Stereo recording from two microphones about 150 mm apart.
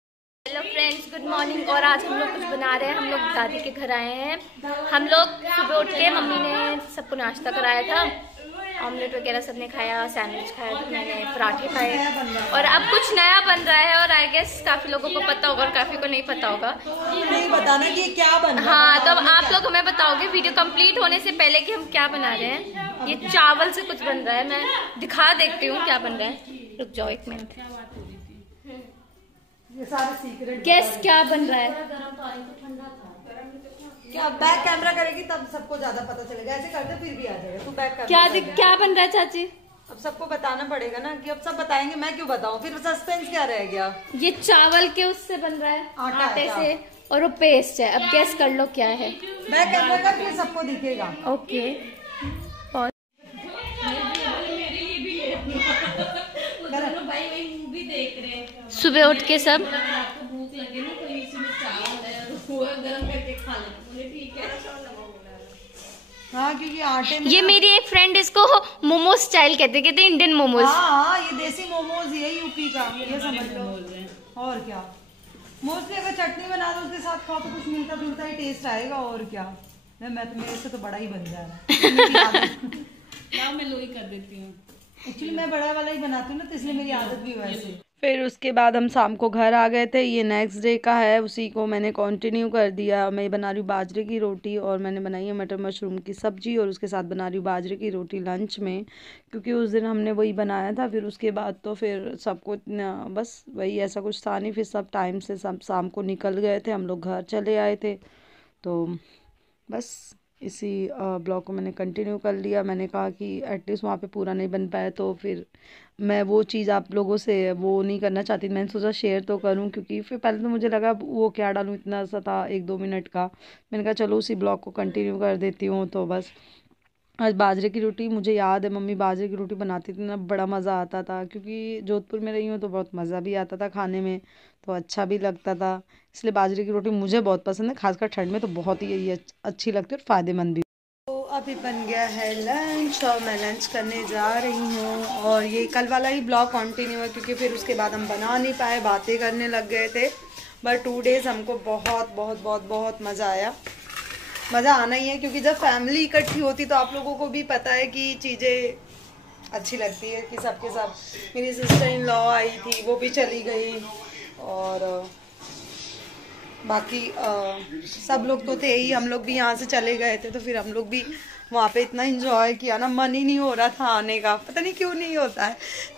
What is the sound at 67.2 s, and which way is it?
A woman's voice, 10° right (ahead or behind).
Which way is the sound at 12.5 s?
15° right (ahead or behind).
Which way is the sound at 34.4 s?
15° left (ahead or behind).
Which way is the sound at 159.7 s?
25° right (ahead or behind).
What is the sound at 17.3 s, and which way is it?
A woman's voice, 45° right (ahead or behind).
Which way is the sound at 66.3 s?
35° left (ahead or behind).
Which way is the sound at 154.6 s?
25° right (ahead or behind).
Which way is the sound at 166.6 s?
25° right (ahead or behind).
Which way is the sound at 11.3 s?
5° right (ahead or behind).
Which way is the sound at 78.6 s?
15° left (ahead or behind).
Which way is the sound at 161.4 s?
30° right (ahead or behind).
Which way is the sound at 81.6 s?
5° right (ahead or behind).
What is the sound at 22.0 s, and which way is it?
A woman's voice, 10° right (ahead or behind).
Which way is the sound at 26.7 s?
40° right (ahead or behind).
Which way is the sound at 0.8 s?
10° right (ahead or behind).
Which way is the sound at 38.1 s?
50° left (ahead or behind).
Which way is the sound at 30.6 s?
55° left (ahead or behind).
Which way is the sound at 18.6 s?
20° right (ahead or behind).